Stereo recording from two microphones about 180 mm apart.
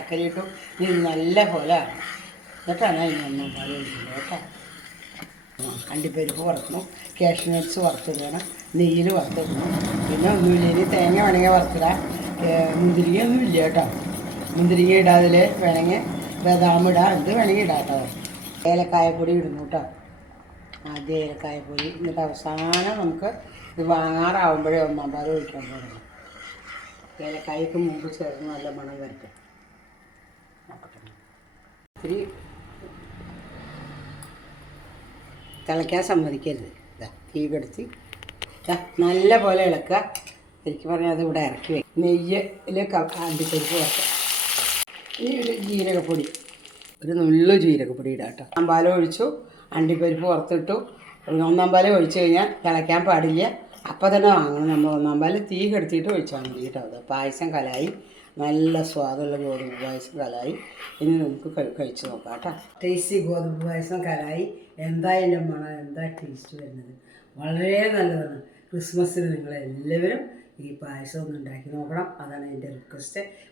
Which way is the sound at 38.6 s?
10° right (ahead or behind).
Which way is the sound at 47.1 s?
25° right (ahead or behind).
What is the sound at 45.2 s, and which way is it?
A woman's voice, 10° right (ahead or behind).